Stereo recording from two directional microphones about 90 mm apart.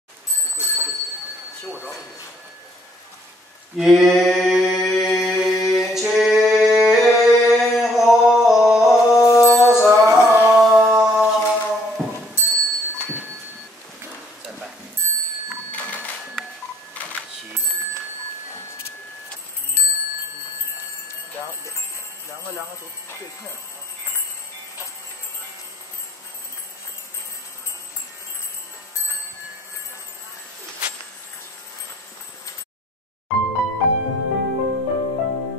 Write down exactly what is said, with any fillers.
请我找你。殷勤和尚。再拜。起。两两个两个都对称了。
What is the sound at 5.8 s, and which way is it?
Singing, 5° right (ahead or behind).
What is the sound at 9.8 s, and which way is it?
Music, 25° right (ahead or behind).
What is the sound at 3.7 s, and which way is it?
Mantra, centre (ahead or behind).